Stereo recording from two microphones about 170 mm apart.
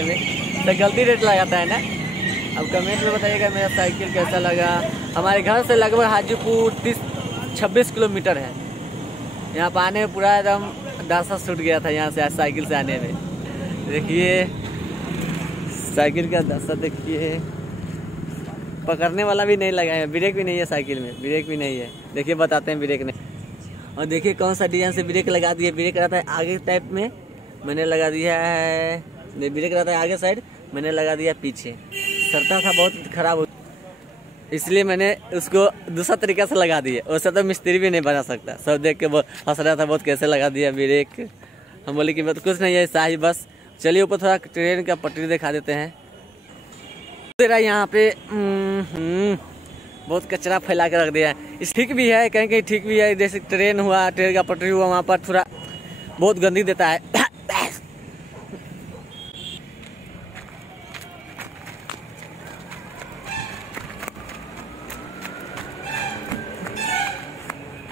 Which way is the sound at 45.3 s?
Centre (ahead or behind).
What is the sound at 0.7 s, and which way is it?
Speech, centre (ahead or behind).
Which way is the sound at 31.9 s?
40° right (ahead or behind).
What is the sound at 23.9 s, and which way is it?
A man's voice, 20° right (ahead or behind).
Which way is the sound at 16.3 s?
15° left (ahead or behind).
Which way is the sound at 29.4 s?
30° right (ahead or behind).